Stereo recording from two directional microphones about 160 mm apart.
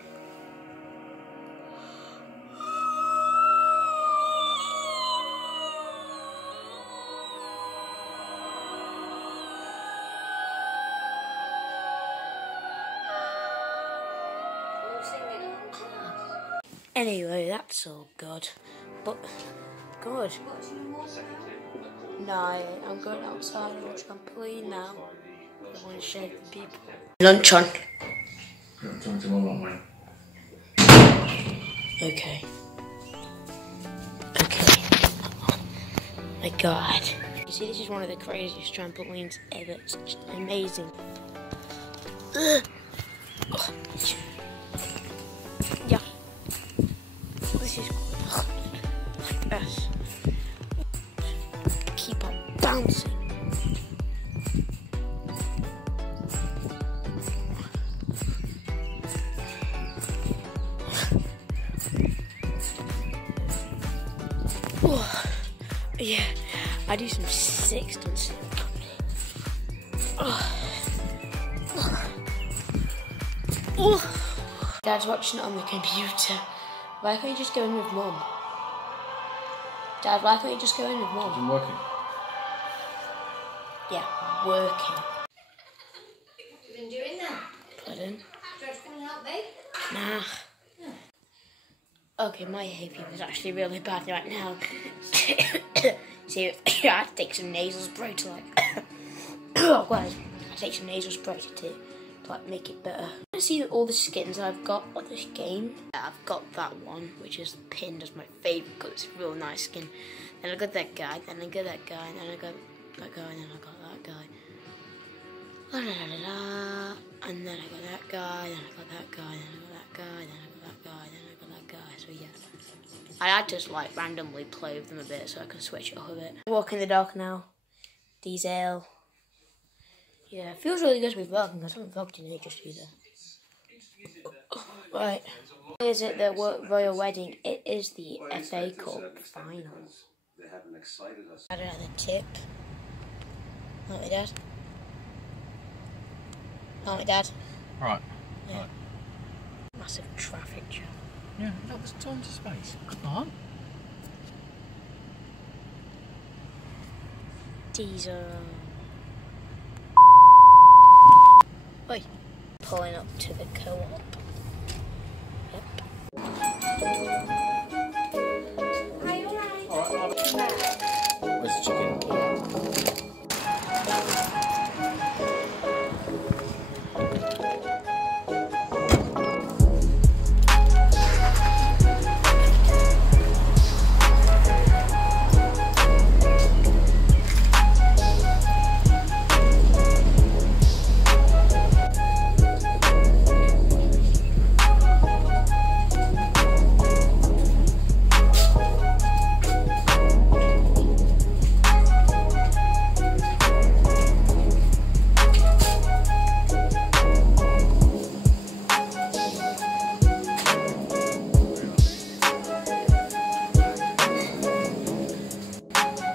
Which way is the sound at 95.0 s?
10° left (ahead or behind).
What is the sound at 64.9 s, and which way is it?
Music, 5° left (ahead or behind).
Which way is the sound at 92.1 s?
10° right (ahead or behind).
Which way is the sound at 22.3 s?
20° right (ahead or behind).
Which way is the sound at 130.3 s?
10° left (ahead or behind).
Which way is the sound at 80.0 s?
10° right (ahead or behind).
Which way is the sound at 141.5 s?
25° left (ahead or behind).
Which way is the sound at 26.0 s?
5° right (ahead or behind).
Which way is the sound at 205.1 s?
Centre (ahead or behind).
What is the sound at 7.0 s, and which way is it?
Music, centre (ahead or behind).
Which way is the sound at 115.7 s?
Centre (ahead or behind).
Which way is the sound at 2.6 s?
Centre (ahead or behind).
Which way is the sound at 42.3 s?
5° left (ahead or behind).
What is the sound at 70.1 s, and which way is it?
Music, centre (ahead or behind).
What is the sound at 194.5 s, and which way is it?
Music, centre (ahead or behind).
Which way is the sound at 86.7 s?
Centre (ahead or behind).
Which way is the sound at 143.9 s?
45° left (ahead or behind).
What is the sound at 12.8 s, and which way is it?
Music, centre (ahead or behind).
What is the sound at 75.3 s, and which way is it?
A woman's voice, centre (ahead or behind).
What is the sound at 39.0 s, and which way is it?
Speech, 5° left (ahead or behind).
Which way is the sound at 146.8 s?
45° left (ahead or behind).